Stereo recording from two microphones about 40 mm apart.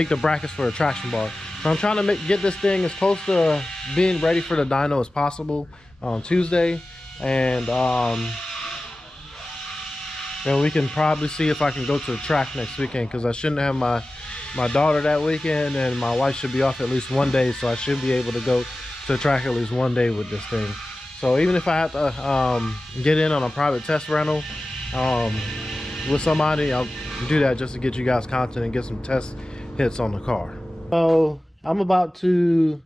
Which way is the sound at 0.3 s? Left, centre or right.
Centre.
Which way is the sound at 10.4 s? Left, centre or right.
Centre.